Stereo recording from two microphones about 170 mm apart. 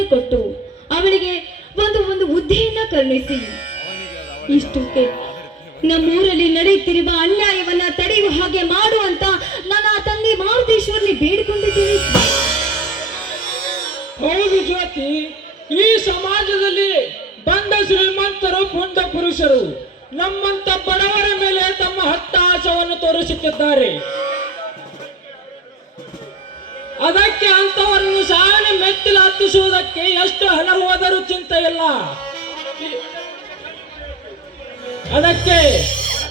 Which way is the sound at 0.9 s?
40° left (ahead or behind).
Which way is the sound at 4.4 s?
50° left (ahead or behind).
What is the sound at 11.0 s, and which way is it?
A woman's voice, 35° left (ahead or behind).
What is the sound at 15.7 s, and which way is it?
Speech, 50° left (ahead or behind).